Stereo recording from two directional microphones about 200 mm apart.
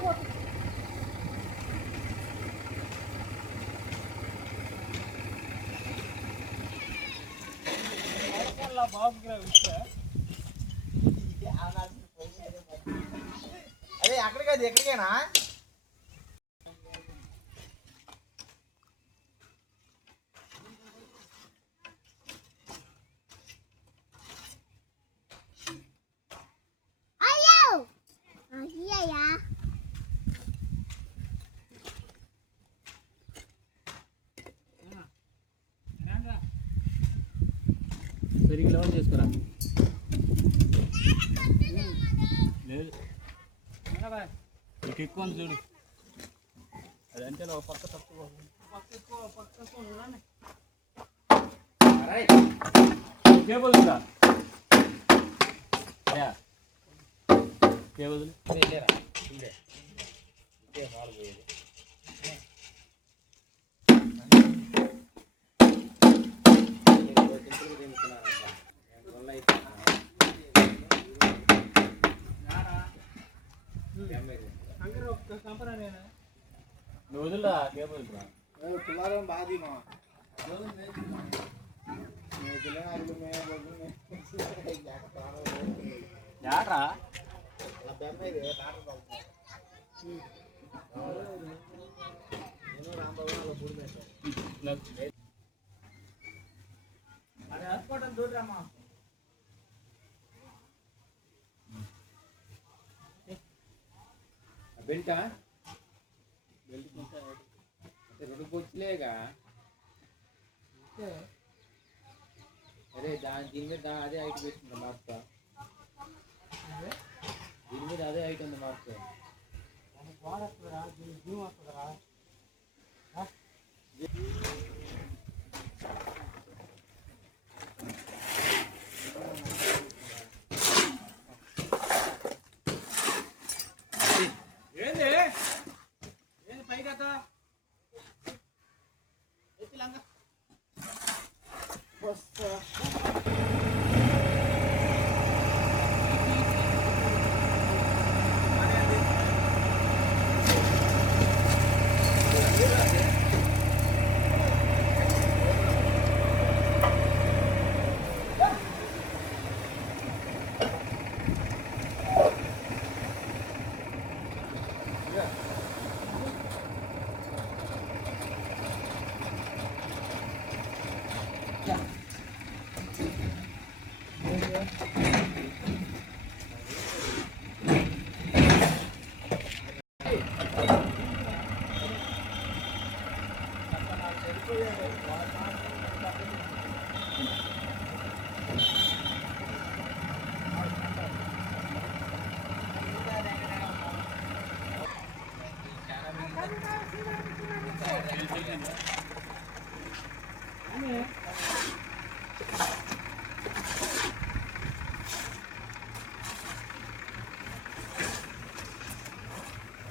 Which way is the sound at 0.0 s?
40° right (ahead or behind).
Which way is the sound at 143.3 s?
35° right (ahead or behind).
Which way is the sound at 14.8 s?
20° right (ahead or behind).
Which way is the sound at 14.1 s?
Centre (ahead or behind).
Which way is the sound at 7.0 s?
55° right (ahead or behind).